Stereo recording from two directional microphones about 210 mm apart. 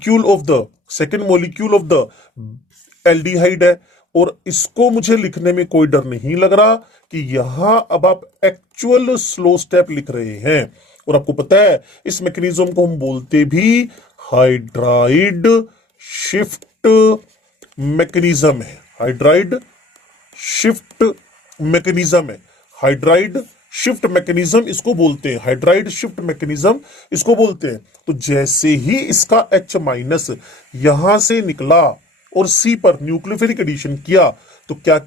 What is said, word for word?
molecule of the second molecule of the aldehyde है, और इसको मुझे लिखने में कोई डर नहीं लग रहा कि यहां अब आप एक्चुअल स्लो स्टेप लिख रहे हैं। और आपको पता है इस मैकेनिज्म को हम बोलते भी हाइड्राइड शिफ्ट मैकेनिज्म है। हाइड्राइड शिफ्ट मैकेनिज्म है। हाइड्राइड शिफ्ट मैकेनिज्म इसको बोलते हैं। हाइड्राइड शिफ्ट मैकेनिज्म इसको बोलते हैं। तो जैसे ही इसका H माइनस यहां से निकला और C पर न्यूक्लियोफिलिक एडिशन किया तो क्या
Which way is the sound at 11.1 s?
50° left (ahead or behind).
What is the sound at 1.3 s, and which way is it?
Speech, 60° left (ahead or behind).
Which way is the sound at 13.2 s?
55° left (ahead or behind).